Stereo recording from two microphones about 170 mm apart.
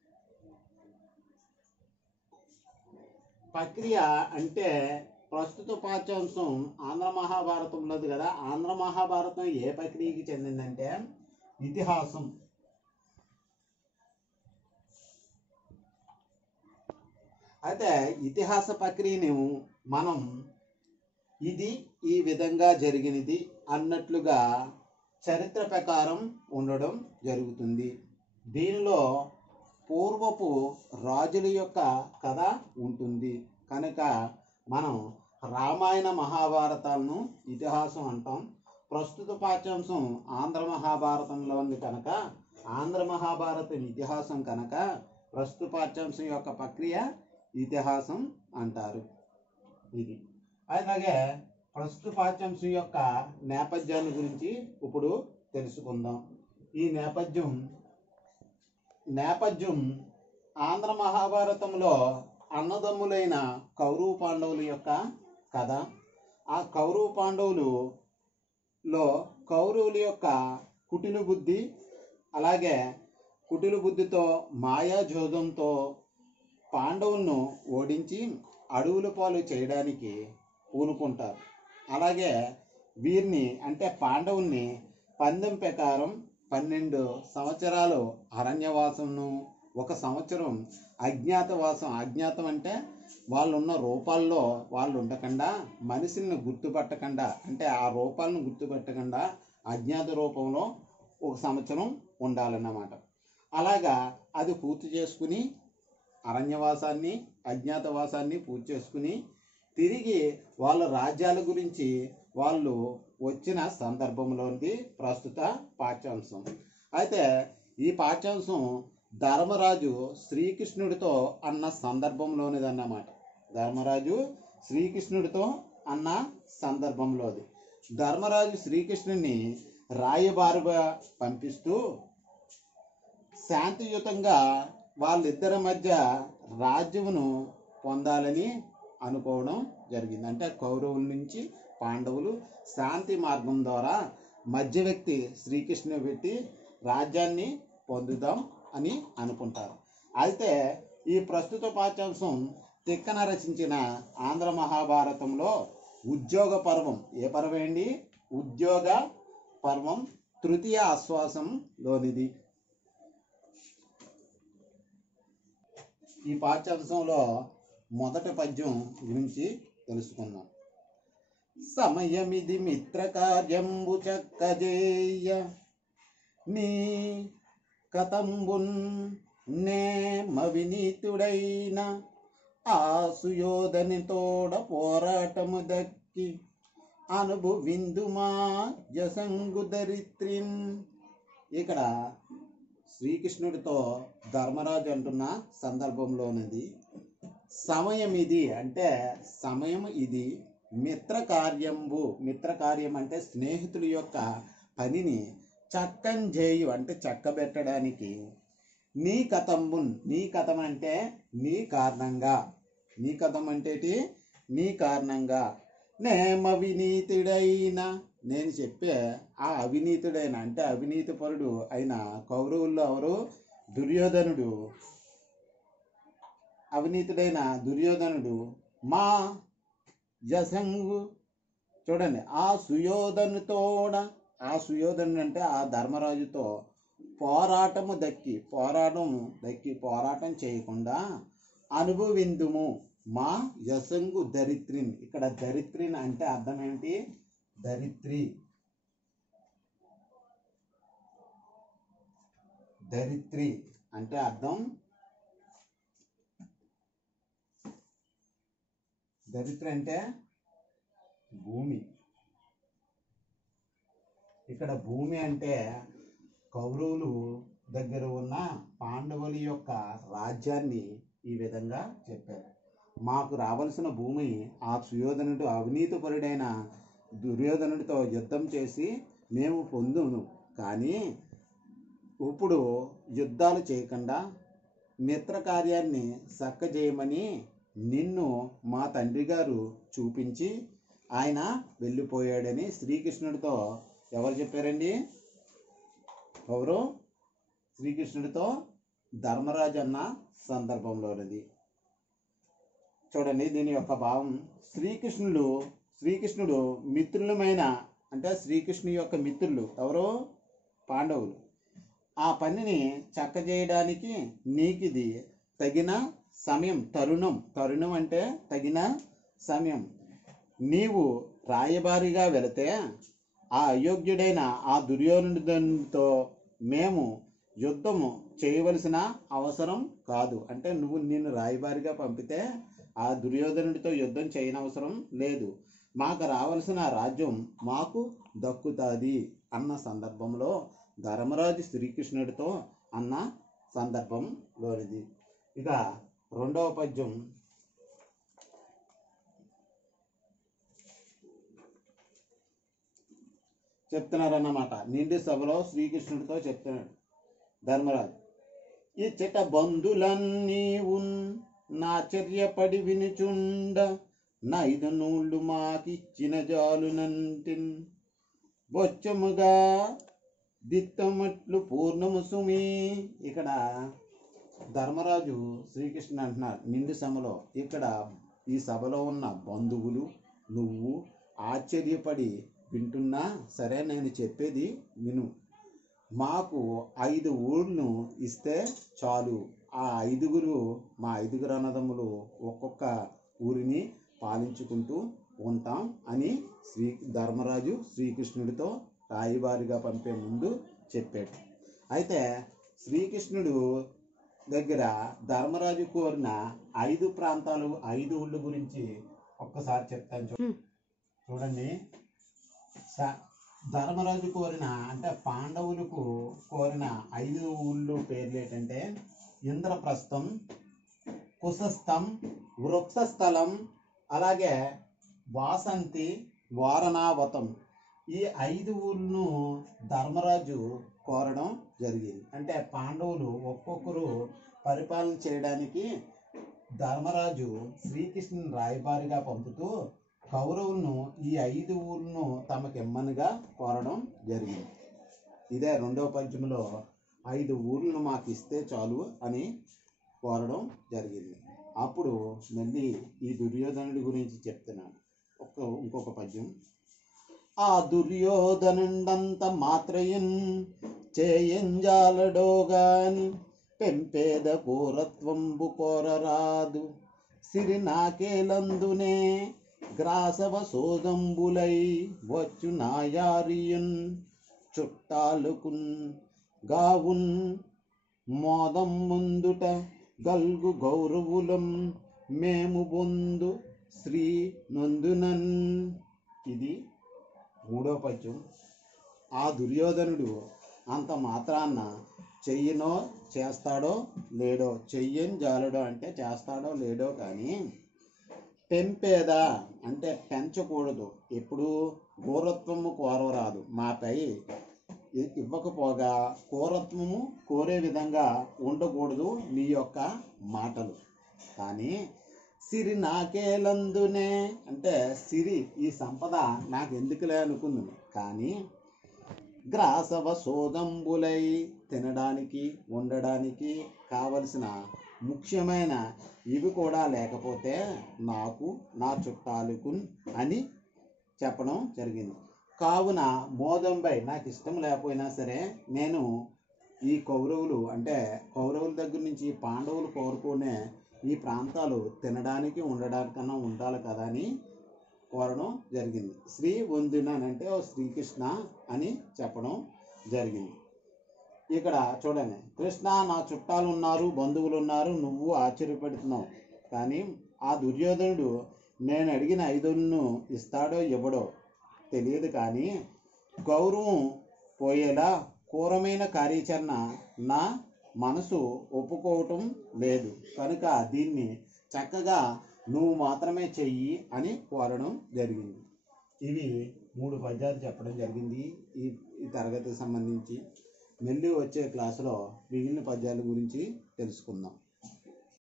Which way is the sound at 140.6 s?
25° right (ahead or behind).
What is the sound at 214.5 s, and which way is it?
Mantra, 5° right (ahead or behind).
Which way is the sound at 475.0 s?
5° right (ahead or behind).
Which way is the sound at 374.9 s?
25° right (ahead or behind).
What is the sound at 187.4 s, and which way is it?
Speech, 15° right (ahead or behind).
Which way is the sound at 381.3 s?
15° right (ahead or behind).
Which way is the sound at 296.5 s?
15° right (ahead or behind).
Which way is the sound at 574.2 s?
25° right (ahead or behind).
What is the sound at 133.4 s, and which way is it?
A man's voice, 20° right (ahead or behind).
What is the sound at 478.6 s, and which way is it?
Mantra, 5° right (ahead or behind).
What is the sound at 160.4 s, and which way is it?
A man's voice, 25° right (ahead or behind).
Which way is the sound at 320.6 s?
5° right (ahead or behind).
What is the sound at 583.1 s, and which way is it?
Speech, 25° right (ahead or behind).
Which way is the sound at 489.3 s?
15° right (ahead or behind).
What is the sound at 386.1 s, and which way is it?
Speech, 15° right (ahead or behind).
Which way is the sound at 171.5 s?
10° right (ahead or behind).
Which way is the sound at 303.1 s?
15° right (ahead or behind).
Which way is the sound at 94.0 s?
25° right (ahead or behind).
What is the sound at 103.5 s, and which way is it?
A man's voice, 15° right (ahead or behind).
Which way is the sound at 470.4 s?
5° right (ahead or behind).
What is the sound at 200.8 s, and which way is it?
A man's voice, 15° right (ahead or behind).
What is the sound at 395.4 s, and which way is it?
Speech, 20° right (ahead or behind).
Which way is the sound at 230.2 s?
5° right (ahead or behind).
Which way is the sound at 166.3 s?
15° right (ahead or behind).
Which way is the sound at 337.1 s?
20° right (ahead or behind).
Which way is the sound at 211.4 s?
20° right (ahead or behind).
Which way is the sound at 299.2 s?
15° right (ahead or behind).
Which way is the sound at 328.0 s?
10° right (ahead or behind).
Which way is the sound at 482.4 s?
5° right (ahead or behind).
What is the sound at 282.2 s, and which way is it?
Speech, 20° right (ahead or behind).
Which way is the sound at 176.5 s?
10° right (ahead or behind).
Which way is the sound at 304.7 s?
15° right (ahead or behind).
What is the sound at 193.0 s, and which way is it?
A man's voice, 20° right (ahead or behind).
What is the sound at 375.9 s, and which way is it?
Speech, 20° right (ahead or behind).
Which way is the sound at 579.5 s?
25° right (ahead or behind).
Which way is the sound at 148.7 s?
25° right (ahead or behind).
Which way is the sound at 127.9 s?
20° right (ahead or behind).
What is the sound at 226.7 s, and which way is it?
Mantra, 10° right (ahead or behind).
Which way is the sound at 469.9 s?
10° right (ahead or behind).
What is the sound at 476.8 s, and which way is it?
Mantra, 10° right (ahead or behind).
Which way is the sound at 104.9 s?
25° right (ahead or behind).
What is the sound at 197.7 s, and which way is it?
A man's voice, 20° right (ahead or behind).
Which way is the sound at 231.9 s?
10° right (ahead or behind).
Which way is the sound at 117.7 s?
25° right (ahead or behind).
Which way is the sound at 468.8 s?
10° right (ahead or behind).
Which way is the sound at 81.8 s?
20° right (ahead or behind).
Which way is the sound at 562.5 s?
5° right (ahead or behind).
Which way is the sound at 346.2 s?
10° right (ahead or behind).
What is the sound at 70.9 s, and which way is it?
A man's voice, 20° right (ahead or behind).